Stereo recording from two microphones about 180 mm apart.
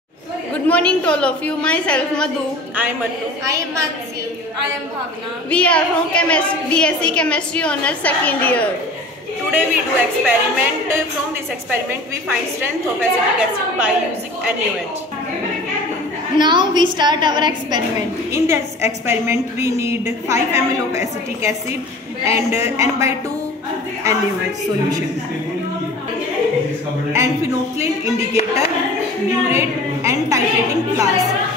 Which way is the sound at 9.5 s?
10° right (ahead or behind).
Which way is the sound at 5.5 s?
5° left (ahead or behind).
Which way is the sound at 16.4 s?
25° right (ahead or behind).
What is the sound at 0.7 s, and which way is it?
A woman's voice, 5° left (ahead or behind).